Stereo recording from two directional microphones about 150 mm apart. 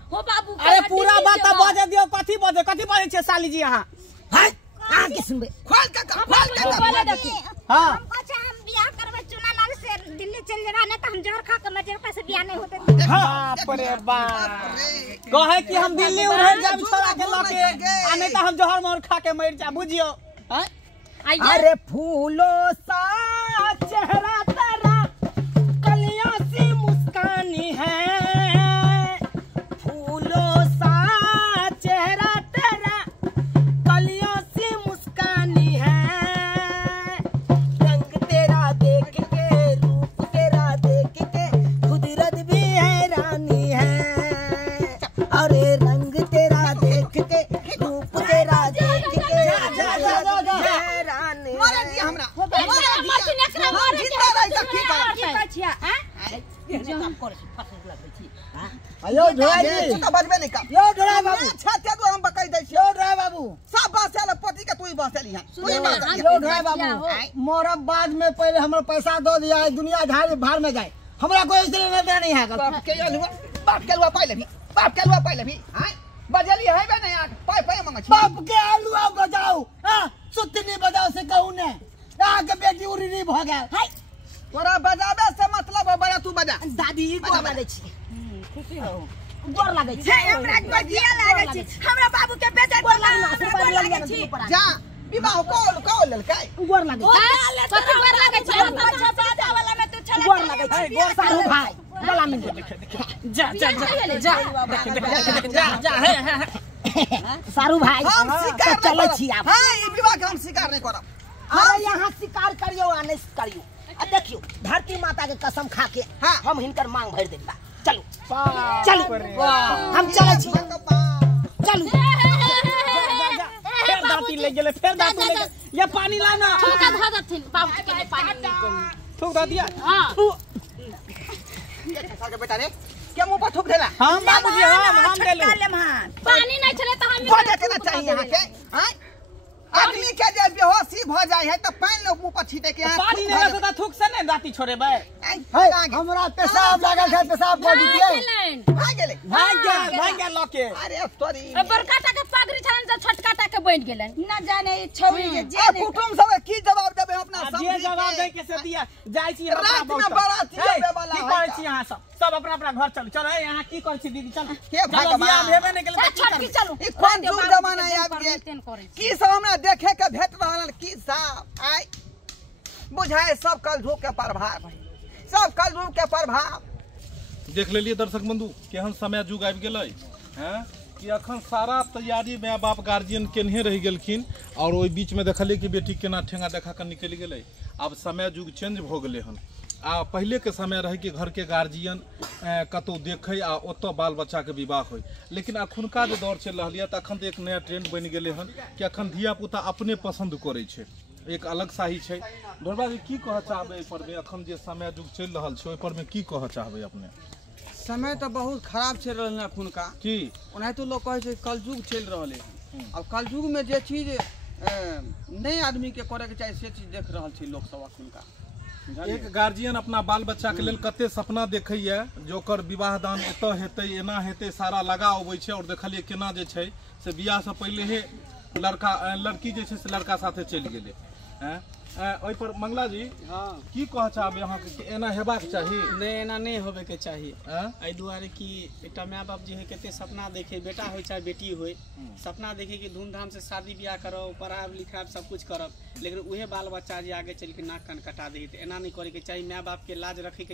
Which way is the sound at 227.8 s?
5° right (ahead or behind).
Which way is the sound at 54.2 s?
15° left (ahead or behind).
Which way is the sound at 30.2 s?
15° left (ahead or behind).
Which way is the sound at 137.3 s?
20° left (ahead or behind).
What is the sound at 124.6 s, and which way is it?
Speech, 10° right (ahead or behind).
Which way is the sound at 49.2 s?
5° right (ahead or behind).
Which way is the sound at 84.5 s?
15° left (ahead or behind).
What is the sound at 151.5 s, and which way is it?
Speech, 15° left (ahead or behind).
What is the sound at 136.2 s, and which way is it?
Speech, 5° left (ahead or behind).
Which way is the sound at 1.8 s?
50° right (ahead or behind).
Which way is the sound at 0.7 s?
55° right (ahead or behind).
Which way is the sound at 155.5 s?
5° left (ahead or behind).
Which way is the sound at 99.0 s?
45° left (ahead or behind).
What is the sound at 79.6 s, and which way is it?
A man's voice, 10° left (ahead or behind).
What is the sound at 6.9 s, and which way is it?
Speech, 20° left (ahead or behind).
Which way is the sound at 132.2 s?
15° left (ahead or behind).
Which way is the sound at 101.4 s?
15° left (ahead or behind).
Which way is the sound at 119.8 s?
20° left (ahead or behind).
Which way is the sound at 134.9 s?
55° left (ahead or behind).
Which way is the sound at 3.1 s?
25° left (ahead or behind).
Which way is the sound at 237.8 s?
20° left (ahead or behind).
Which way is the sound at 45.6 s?
20° left (ahead or behind).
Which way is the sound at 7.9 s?
20° left (ahead or behind).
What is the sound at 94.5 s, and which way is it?
A woman's voice, 30° left (ahead or behind).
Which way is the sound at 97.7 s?
5° right (ahead or behind).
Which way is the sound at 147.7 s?
35° left (ahead or behind).